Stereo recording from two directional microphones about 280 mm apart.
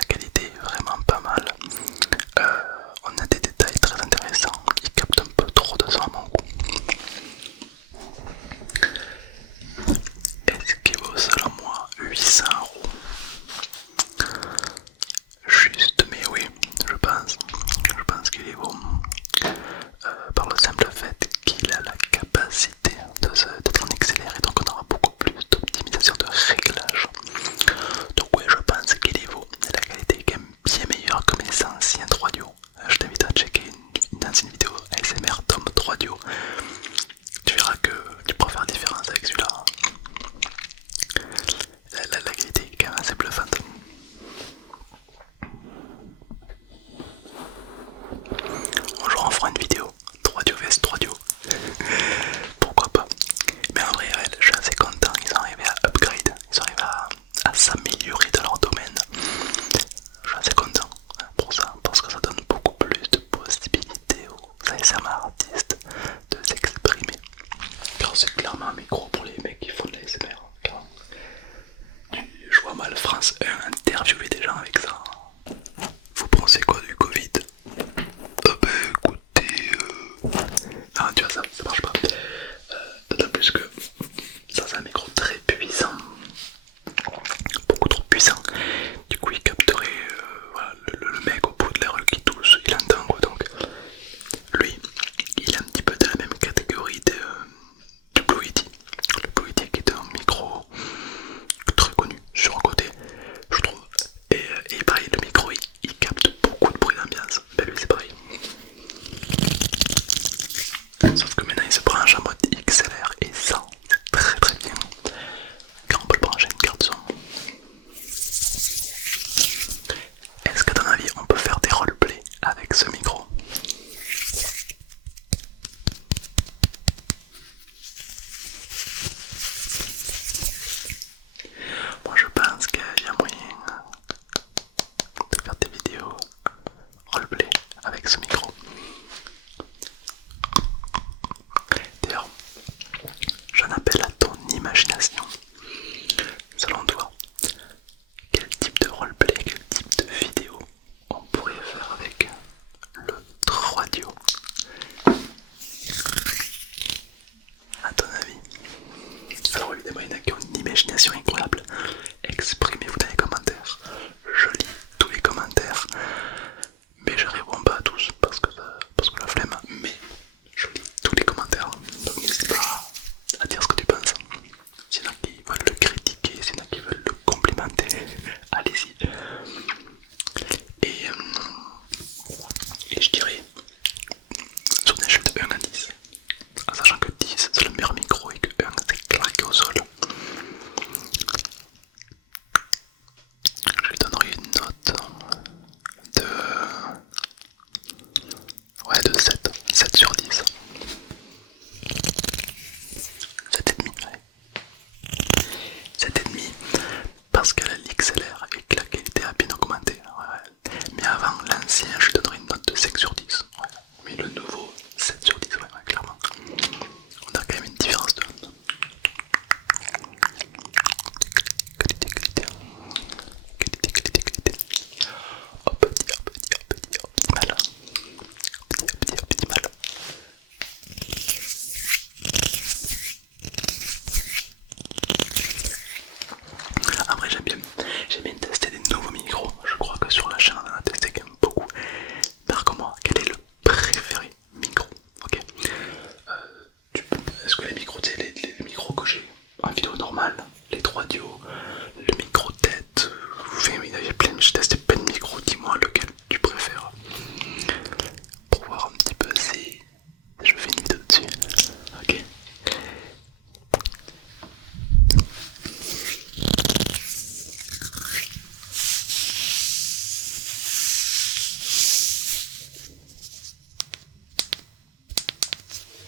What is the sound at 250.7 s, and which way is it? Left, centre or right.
Whispering, centre.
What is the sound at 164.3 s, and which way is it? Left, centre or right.
Whispering, right.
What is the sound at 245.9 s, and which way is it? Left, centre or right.
Gasp, left.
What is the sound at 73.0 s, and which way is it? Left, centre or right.
Whispering, right.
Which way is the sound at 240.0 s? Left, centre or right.
Left.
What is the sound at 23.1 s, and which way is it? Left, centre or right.
Whispering, left.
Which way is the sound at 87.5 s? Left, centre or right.
Right.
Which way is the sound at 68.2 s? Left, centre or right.
Centre.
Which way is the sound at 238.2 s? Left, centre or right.
Right.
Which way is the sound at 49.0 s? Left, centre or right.
Right.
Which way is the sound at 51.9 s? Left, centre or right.
Right.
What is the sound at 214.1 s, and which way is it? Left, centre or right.
Whispering, left.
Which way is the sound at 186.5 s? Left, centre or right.
Left.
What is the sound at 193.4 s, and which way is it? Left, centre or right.
Whispering, left.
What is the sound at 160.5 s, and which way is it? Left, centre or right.
Whispering, left.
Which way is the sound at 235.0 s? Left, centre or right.
Right.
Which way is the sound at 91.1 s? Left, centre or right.
Right.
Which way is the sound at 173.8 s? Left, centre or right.
Right.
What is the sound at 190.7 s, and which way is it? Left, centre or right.
Biting, left.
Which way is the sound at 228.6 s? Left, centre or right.
Left.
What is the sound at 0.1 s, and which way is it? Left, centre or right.
Whispering, right.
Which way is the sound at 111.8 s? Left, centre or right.
Right.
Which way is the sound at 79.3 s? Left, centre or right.
Left.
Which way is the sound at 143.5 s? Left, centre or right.
Left.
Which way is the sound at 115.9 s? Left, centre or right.
Left.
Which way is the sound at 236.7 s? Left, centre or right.
Left.